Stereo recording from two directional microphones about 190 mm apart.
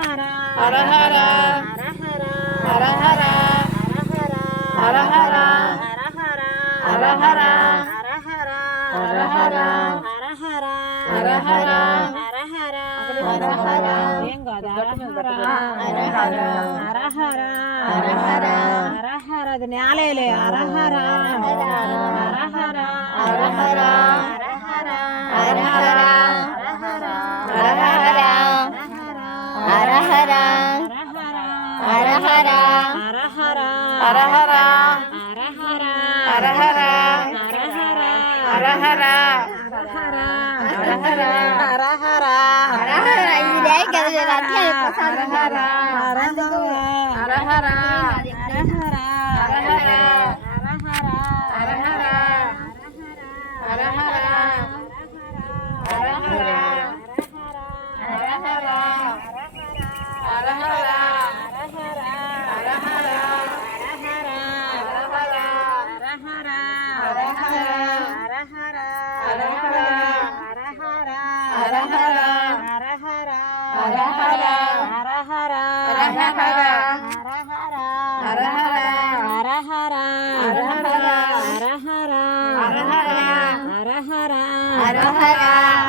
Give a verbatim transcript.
హర హర హర హర హర హర హర హర హర హర హర హర హర హర హర హర హర ఏం కాదు హర హర హర హర హర హర హర హర అది నేలేలే హర హర హర హర హర హర హర హర హర హర హర హర హర హర హర హర హర హర హర హర హర హర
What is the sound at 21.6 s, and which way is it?
Music, 30° left (ahead or behind).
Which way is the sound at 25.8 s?
25° left (ahead or behind).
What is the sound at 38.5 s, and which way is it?
Music, 10° left (ahead or behind).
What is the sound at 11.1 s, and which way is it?
Music, 25° left (ahead or behind).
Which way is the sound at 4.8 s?
35° left (ahead or behind).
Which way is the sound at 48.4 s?
45° left (ahead or behind).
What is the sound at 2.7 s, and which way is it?
Vehicle, 20° left (ahead or behind).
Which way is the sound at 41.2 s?
15° left (ahead or behind).